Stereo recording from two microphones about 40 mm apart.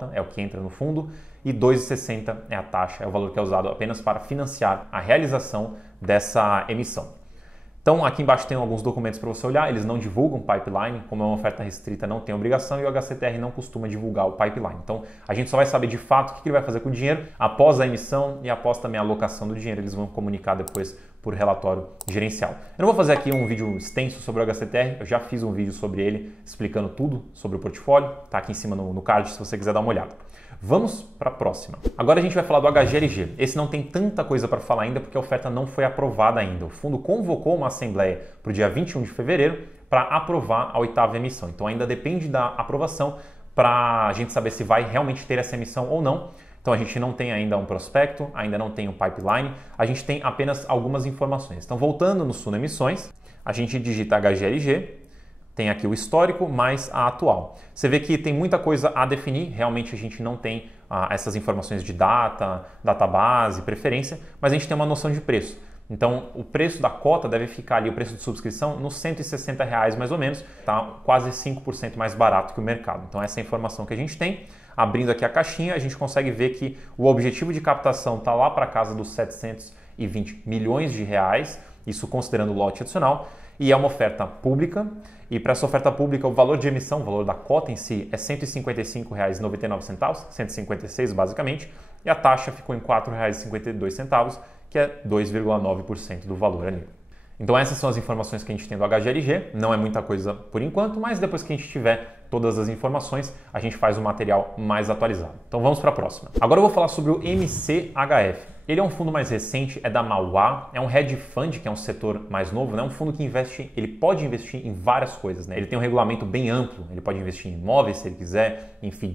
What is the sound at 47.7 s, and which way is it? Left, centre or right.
Speech, right.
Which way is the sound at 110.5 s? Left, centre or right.
Right.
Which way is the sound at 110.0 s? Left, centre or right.
Centre.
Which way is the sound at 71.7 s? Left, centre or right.
Right.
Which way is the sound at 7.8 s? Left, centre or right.
Centre.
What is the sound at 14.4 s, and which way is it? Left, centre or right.
Speech, right.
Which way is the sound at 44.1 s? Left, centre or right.
Right.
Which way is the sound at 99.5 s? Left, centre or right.
Right.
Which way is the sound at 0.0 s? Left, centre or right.
Right.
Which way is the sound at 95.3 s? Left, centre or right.
Centre.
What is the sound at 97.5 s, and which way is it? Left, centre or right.
Speech, right.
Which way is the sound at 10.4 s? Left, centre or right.
Right.